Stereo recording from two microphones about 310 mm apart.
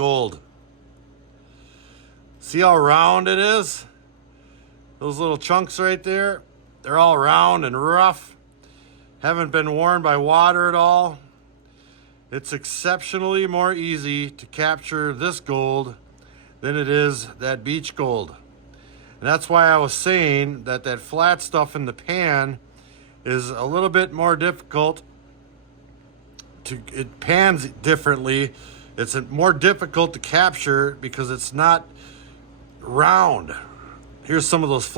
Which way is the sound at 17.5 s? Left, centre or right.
Centre.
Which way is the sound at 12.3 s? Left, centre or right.
Centre.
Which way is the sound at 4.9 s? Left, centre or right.
Centre.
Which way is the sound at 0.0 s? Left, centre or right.
Centre.